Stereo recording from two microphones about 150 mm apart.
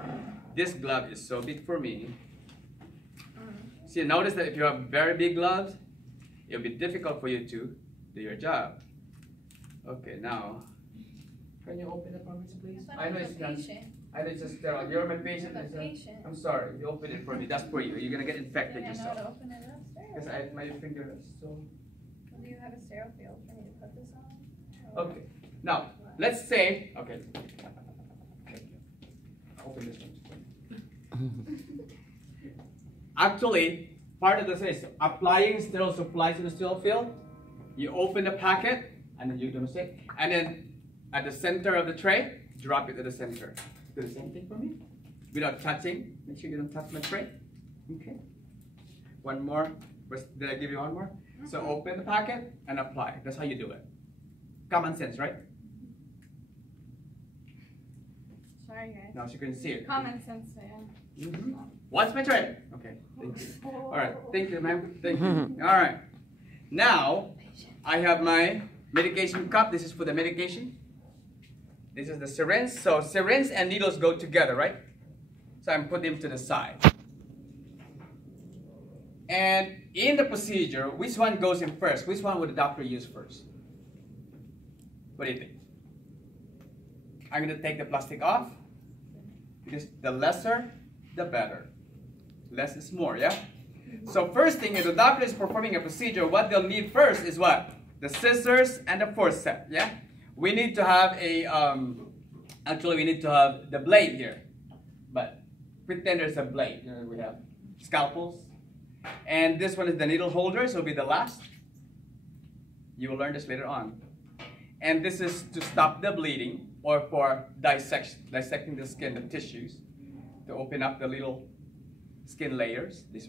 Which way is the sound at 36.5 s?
30° left (ahead or behind).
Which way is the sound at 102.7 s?
Centre (ahead or behind).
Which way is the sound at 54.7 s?
5° left (ahead or behind).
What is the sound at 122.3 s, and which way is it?
Speech, centre (ahead or behind).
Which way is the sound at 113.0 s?
Centre (ahead or behind).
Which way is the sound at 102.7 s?
Centre (ahead or behind).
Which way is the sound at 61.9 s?
5° left (ahead or behind).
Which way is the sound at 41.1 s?
5° left (ahead or behind).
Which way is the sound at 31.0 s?
10° right (ahead or behind).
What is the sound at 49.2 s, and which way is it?
Speech, 5° right (ahead or behind).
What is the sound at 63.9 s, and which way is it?
A man's voice, 5° left (ahead or behind).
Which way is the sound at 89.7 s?
Centre (ahead or behind).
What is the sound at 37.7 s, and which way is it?
Speech, 10° left (ahead or behind).